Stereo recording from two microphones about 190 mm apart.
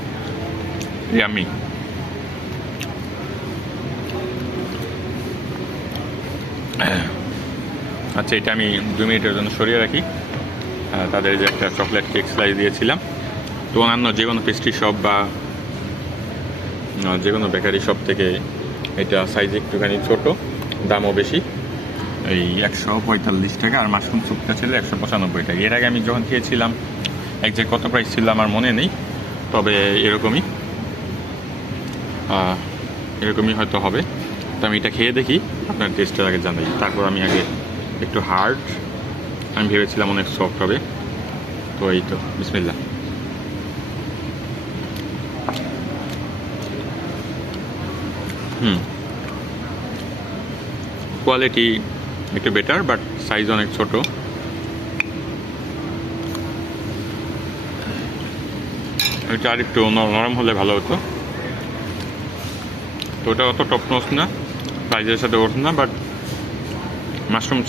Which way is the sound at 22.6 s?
15° right (ahead or behind).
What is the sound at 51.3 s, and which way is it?
Speech, centre (ahead or behind).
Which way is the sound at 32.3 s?
Centre (ahead or behind).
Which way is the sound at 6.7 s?
5° left (ahead or behind).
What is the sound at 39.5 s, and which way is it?
Speech, 5° right (ahead or behind).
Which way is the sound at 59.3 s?
Centre (ahead or behind).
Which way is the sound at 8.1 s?
5° right (ahead or behind).